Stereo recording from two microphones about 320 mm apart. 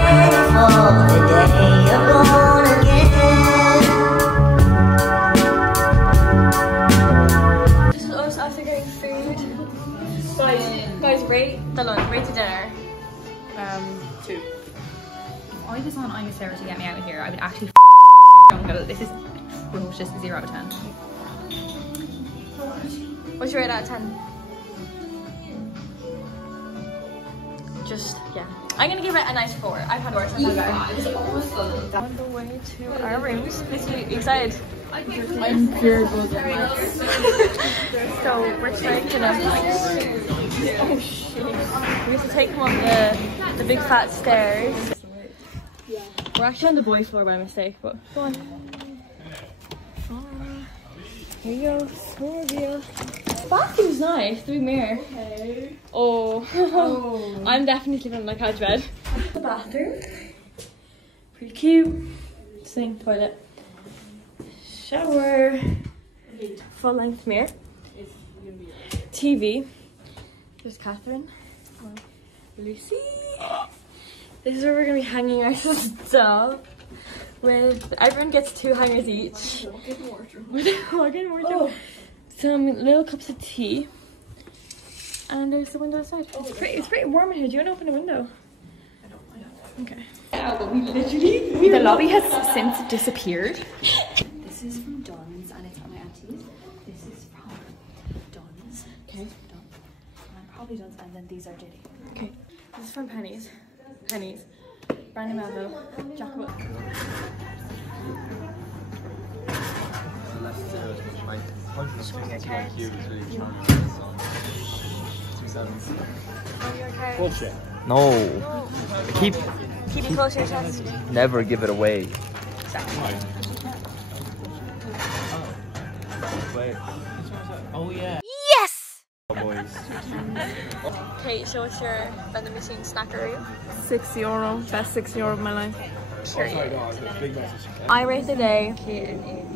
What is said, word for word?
Guys, rate the lunch, rate the dinner. Um, two. I just want Anya Sarah to get me out of here. I would actually f don't go. This is atrocious. Zero out of ten. What's your rate out of ten? Just, yeah. I'm gonna give it a nice four. I've had worse. It's awesome. On the way to our rooms. Are you excited? I'm pure buzzing. So we're taking a oh shit. We have to take them on the the big fat stairs. Yeah. We're actually on the boy floor by mistake, but go on. Oh, here you go, Scorpio. The bathroom's nice, the big mirror. Okay. Oh. Oh. I'm definitely sleeping on my couch bed. The bathroom. Pretty cute. Sink, toilet. Shower, full length mirror, T V, there's Catherine, Lucy. This is where we're going to be hanging our stuff with, everyone gets two hangers each. Walk-in wardrobe. Oh. Some little cups of tea, and there's the window outside. It's pretty, it's pretty warm in here. Do you want to open the window? I don't, I don't. Okay. Yeah, but we literally, we the lobby has since disappeared. This is from Don's and it's at my auntie's. This is from Don's. Okay. Don. And probably Don's, and then these are Diddy. Okay. This is from Penny's. Penny's. Brandy Melville. Jacobel. Bullshit. No. Keep. Keep it close to your chest. Never give it away. Exactly. Wait. Oh yeah. Yes! Oh, boys. Okay, show us your vending machine snacker review. Six euro. Best six euro of my life. Sure. Oh, sorry, no, big message. I rate the day.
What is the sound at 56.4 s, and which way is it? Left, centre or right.
A child's voice, centre.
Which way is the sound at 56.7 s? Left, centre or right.
Centre.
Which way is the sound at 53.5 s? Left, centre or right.
Centre.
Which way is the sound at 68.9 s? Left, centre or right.
Centre.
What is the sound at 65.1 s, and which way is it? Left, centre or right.
A woman's voice, centre.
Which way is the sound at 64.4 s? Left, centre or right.
Centre.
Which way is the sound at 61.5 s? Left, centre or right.
Centre.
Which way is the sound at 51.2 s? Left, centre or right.
Centre.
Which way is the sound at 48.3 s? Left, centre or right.
Centre.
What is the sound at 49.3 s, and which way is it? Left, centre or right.
Vehicle, centre.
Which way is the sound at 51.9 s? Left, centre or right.
Centre.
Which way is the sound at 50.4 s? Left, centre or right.
Centre.